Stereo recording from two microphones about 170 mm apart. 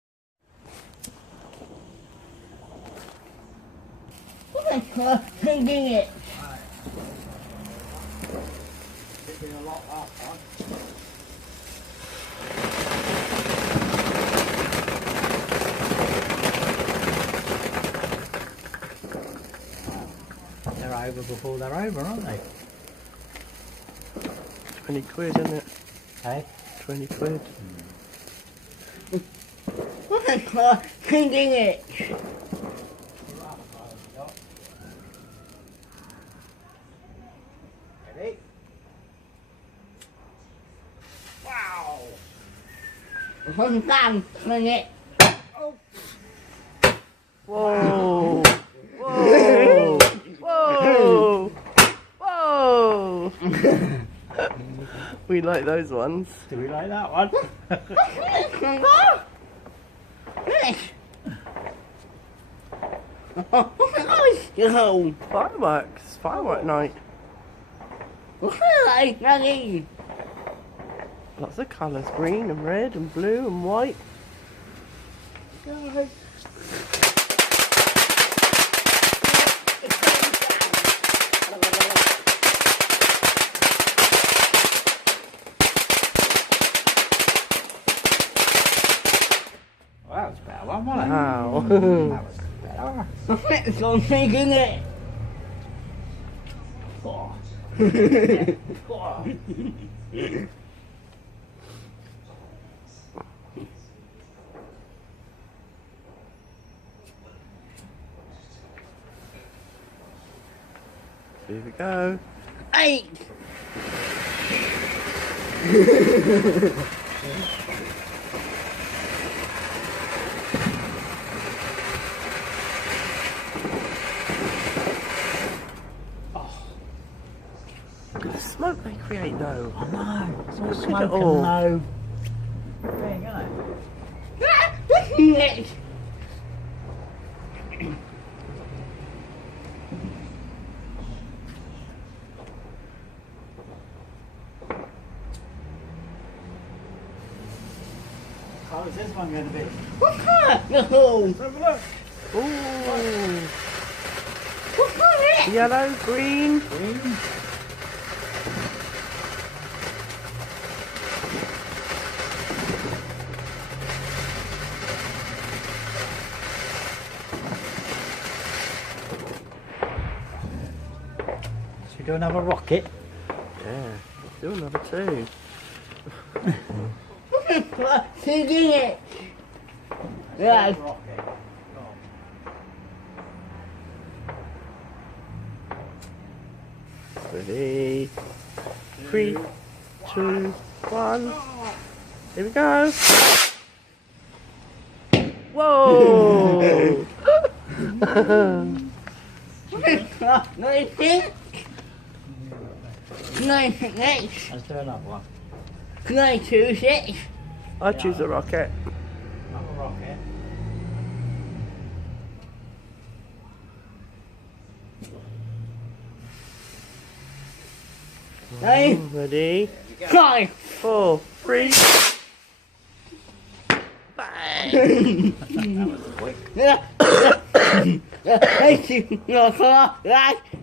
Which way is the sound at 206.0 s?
50° left (ahead or behind).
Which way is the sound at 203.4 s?
50° left (ahead or behind).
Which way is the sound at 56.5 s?
20° left (ahead or behind).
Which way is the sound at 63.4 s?
50° left (ahead or behind).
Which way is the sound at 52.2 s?
Centre (ahead or behind).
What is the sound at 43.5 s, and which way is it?
Speech, 50° left (ahead or behind).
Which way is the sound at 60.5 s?
50° left (ahead or behind).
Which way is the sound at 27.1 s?
65° right (ahead or behind).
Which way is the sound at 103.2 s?
10° right (ahead or behind).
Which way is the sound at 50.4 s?
5° right (ahead or behind).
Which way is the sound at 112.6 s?
45° left (ahead or behind).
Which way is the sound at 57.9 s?
45° left (ahead or behind).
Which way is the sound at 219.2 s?
Centre (ahead or behind).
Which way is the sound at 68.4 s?
50° left (ahead or behind).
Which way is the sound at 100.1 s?
45° left (ahead or behind).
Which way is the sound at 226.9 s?
10° right (ahead or behind).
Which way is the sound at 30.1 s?
45° left (ahead or behind).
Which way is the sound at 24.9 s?
5° right (ahead or behind).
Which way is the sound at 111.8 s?
5° right (ahead or behind).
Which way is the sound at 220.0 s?
45° left (ahead or behind).